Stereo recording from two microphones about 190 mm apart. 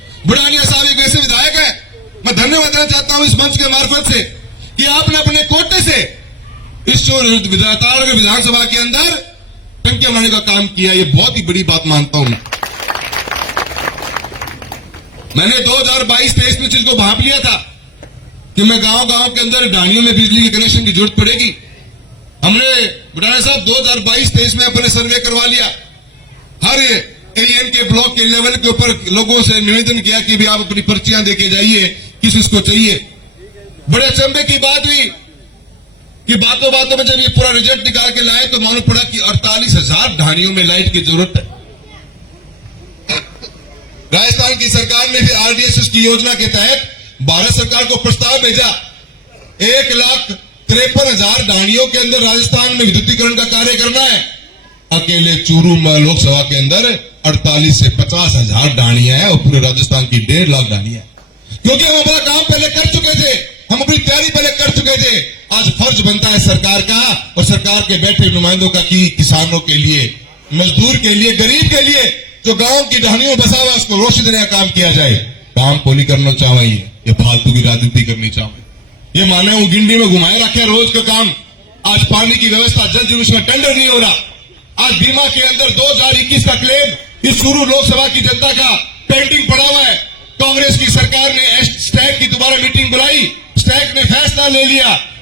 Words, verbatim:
बुढ़ानिया साहब एक वैसे विधायक है, मैं धन्यवाद देना चाहता हूं इस मंच के मार्फत से कि आपने अपने कोटे से इस तारागढ़ विधानसभा के अंदर टंकियां बनाने का काम किया। ये बहुत ही बड़ी बात मानता हूं मैं। मैंने दो हज़ार बाईस तेईस में चीज को भाप लिया था कि मैं गांव गांव के अंदर ढाणियों में बिजली के कनेक्शन की जरूरत पड़ेगी। हमने बुढ़ानिया साहब दो हज़ार बाईस तेईस में अपने सर्वे करवा लिया, हर एरियन के ब्लॉक के लेवल के ऊपर लोगों से निवेदन किया कि भी आप अपनी पर्चियां देके जाइए किस इसको चाहिए। बड़े अचंभे की बात हुई कि बातों बातों में जब ये पूरा रिजल्ट निकाल के लाए तो मालूम पड़ा कि अड़तालीस हजार ढाणियों में लाइट की जरूरत है। राजस्थान की सरकार ने फिर आरडीएसएस की योजना के तहत भारत सरकार को प्रस्ताव भेजा, एक लाख तिरपन हजार ढाणियों के अंदर राजस्थान में विद्युतीकरण का कार्य करना है। अकेले चूरू में लोकसभा के अंदर अड़तालीस से पचास हजार ढाणियां हैं और पूरे राजस्थान की डेढ़ लाख ढाणियां, क्योंकि हम अपना काम पहले कर चुके थे, हम अपनी तैयारी पहले कर चुके थे। आज फर्ज बनता है सरकार का और सरकार के बैठे नुमाइंदों का कि किसानों के लिए, मजदूर के लिए, गरीब के लिए जो गांव की ढाणियों बसा हुआ उसको रोशनी देने का काम किया जाए। काम को नहीं करना चाहिए, ये फालतू की राजनीति करनी चाहिए। ये माने वो गिंडी में घुमाए रखे रोज का काम। आज पानी की व्यवस्था जल जीवन में टेंडर नहीं हो रहा। आज बीमा के अंदर दो हज़ार इक्कीस का क्लेम इस चूरू लोकसभा की जनता का पेंडिंग पड़ा हुआ है। कांग्रेस की सरकार ने स्टैक की दोबारा मीटिंग बुलाई, स्टैक ने फैसला ले लिया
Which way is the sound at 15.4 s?
60° right (ahead or behind).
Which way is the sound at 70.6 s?
55° right (ahead or behind).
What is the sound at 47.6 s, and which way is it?
Music, 55° right (ahead or behind).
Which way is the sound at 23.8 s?
65° right (ahead or behind).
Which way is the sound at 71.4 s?
55° right (ahead or behind).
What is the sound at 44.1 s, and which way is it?
A man's voice, 55° right (ahead or behind).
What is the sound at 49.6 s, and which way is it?
A man's voice, 55° right (ahead or behind).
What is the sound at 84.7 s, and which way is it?
A man's voice, 50° right (ahead or behind).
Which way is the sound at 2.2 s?
65° right (ahead or behind).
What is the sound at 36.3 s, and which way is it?
A man's voice, 65° right (ahead or behind).